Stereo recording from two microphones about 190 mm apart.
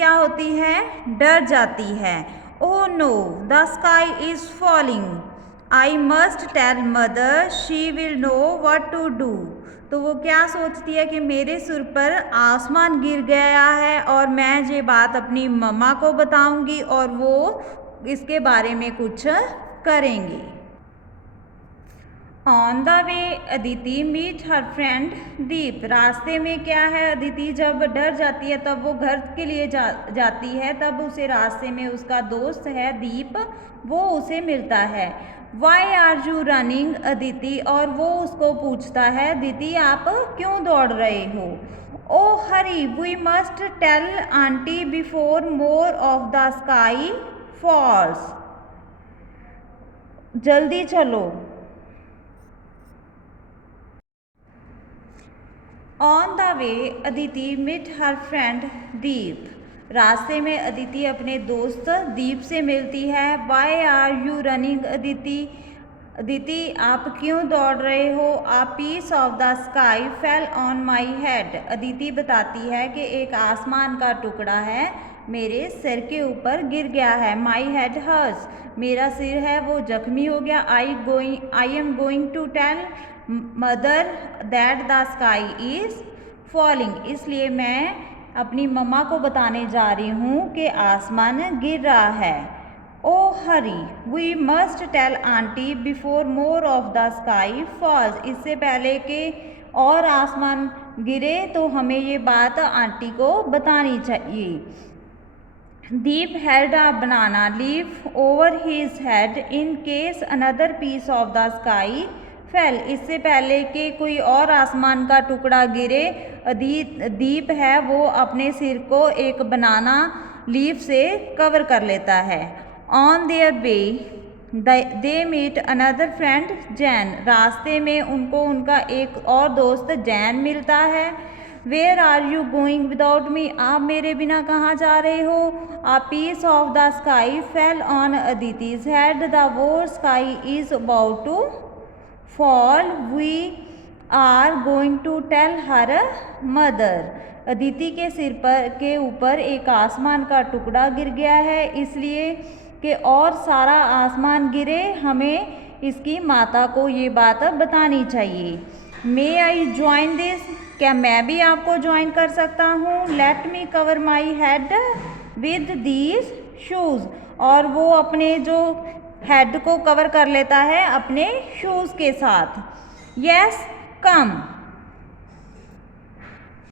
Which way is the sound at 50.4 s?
40° right (ahead or behind).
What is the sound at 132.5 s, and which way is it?
A woman's voice, 45° right (ahead or behind).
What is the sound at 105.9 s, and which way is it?
A woman's voice, 45° right (ahead or behind).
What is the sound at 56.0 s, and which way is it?
A woman's voice, 50° right (ahead or behind).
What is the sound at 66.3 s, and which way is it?
A woman's voice, 50° right (ahead or behind).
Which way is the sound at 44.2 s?
50° right (ahead or behind).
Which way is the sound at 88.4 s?
45° right (ahead or behind).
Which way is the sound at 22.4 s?
50° right (ahead or behind).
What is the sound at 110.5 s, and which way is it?
A woman's voice, 45° right (ahead or behind).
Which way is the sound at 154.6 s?
45° right (ahead or behind).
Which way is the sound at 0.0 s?
65° right (ahead or behind).